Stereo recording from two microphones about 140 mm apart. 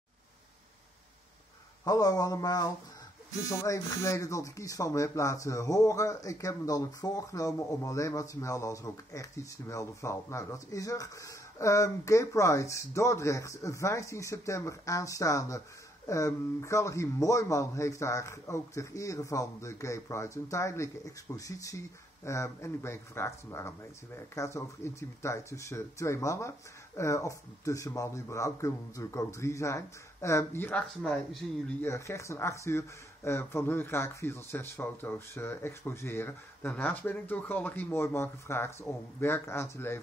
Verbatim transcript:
Hallo allemaal, het is al even geleden dat ik iets van me heb laten horen. Ik heb me dan ook voorgenomen om alleen maar te melden als er ook echt iets te melden valt. Nou, dat is er. Um, Gay Pride, Dordrecht, vijftien september aanstaande. Um, Galerie Mooiman heeft daar ook ter ere van de Gay Pride een tijdelijke expositie. Um, en ik ben gevraagd om daar aan mee te werken. Het gaat over intimiteit tussen twee mannen. Uh, of tussen mannen überhaupt, kunnen er natuurlijk ook drie zijn. Um, hier achter mij zien jullie uh, Gert en Arthur. Uh, van hun ga ik vier tot zes foto's uh, exposeren. Daarnaast ben ik door Galerie Mooiman gevraagd om werk aan te leveren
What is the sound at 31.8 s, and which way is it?
Speech, 20° left (ahead or behind).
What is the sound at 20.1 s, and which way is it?
A man's voice, 20° left (ahead or behind).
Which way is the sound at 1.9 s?
25° left (ahead or behind).